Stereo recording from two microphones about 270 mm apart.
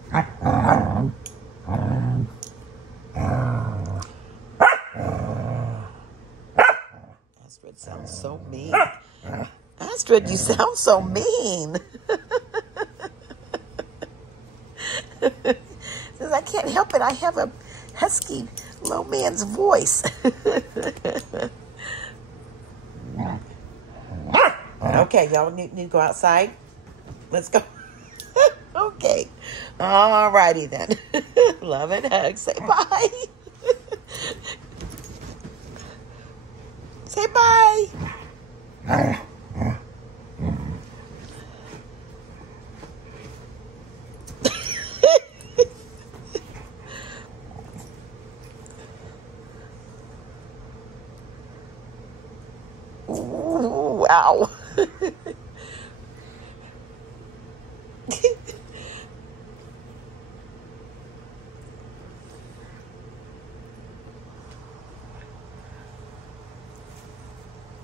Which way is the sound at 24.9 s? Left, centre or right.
Right.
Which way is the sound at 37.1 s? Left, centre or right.
Right.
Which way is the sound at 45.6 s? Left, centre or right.
Right.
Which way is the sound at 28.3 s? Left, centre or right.
Right.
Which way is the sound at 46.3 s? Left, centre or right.
Right.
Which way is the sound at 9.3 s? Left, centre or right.
Centre.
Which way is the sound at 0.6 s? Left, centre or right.
Centre.